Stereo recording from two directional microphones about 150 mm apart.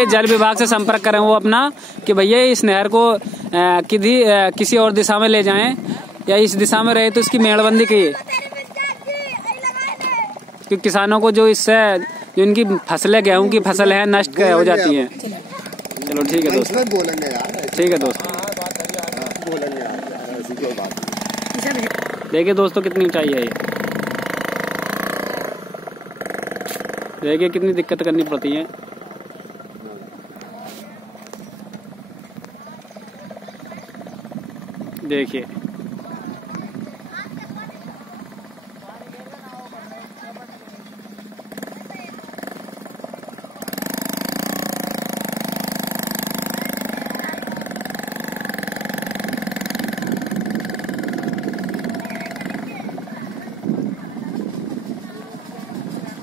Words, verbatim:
जल विभाग से संपर्क करें वो अपना कि भैया इस नहर को किसी किसी और दिशा में ले जाएं या इस दिशा में रहे तो इसकी मेड़बंदी कीजिए, कि किसानों को जो इससे जो इनकी फसलें गेहूं की फसल है नष्ट हो जाती हैं। चलो ठीक है दोस्त, ठीक है दोस्त। देखिए दोस्तों कितनी ऊंचाई है ये, देखिए कितनी दिक्कत करनी पड़ती है। देखिए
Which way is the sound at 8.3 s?
90° left.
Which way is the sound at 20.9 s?
20° left (ahead or behind).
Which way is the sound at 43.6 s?
20° right (ahead or behind).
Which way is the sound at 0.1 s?
5° right (ahead or behind).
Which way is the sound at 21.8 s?
Centre (ahead or behind).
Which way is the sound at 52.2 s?
Centre (ahead or behind).